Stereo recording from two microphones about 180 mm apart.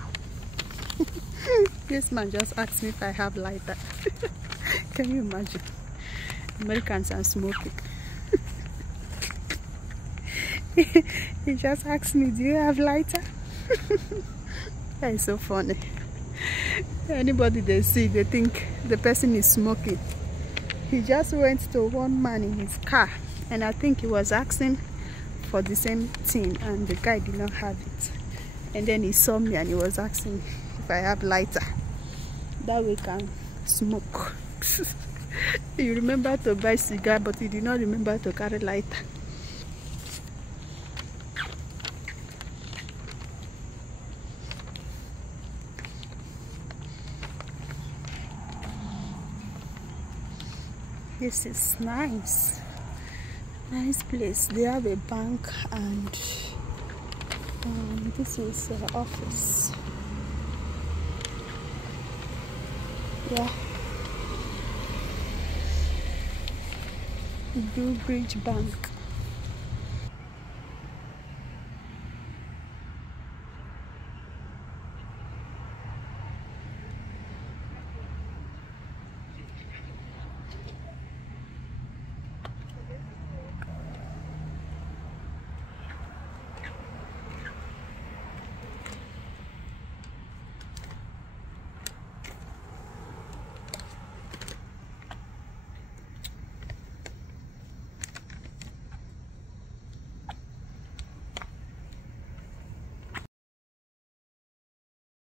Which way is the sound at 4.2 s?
20° right (ahead or behind).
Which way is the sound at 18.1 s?
10° right (ahead or behind).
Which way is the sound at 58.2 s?
30° right (ahead or behind).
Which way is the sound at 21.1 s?
20° right (ahead or behind).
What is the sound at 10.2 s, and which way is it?
Speech, 10° right (ahead or behind).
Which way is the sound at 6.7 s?
5° right (ahead or behind).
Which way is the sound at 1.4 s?
15° right (ahead or behind).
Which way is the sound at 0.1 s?
30° right (ahead or behind).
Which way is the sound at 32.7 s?
30° right (ahead or behind).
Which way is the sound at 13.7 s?
10° right (ahead or behind).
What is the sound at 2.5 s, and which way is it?
Speech, 5° right (ahead or behind).